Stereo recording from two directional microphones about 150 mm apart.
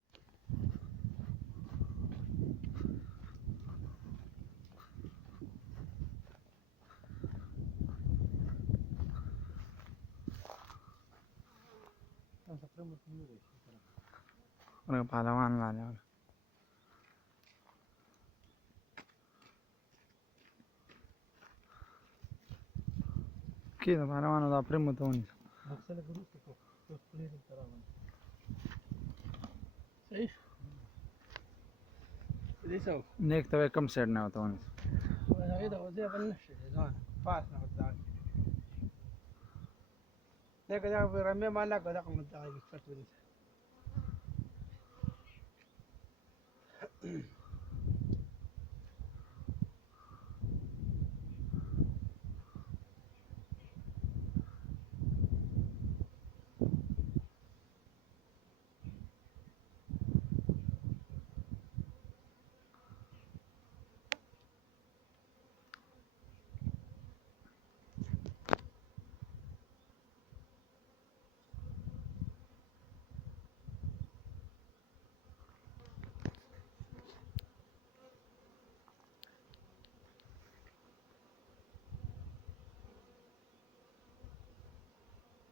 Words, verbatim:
पालावान आल्यावर केलं पालावान प्रेम होतं नेक्स्ट तवे कम सेट ना होता रम्य माला कदा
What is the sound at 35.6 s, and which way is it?
Speech, 20° right (ahead or behind).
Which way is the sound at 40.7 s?
5° right (ahead or behind).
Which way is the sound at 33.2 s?
5° left (ahead or behind).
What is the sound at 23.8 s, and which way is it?
Speech, centre (ahead or behind).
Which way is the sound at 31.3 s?
25° right (ahead or behind).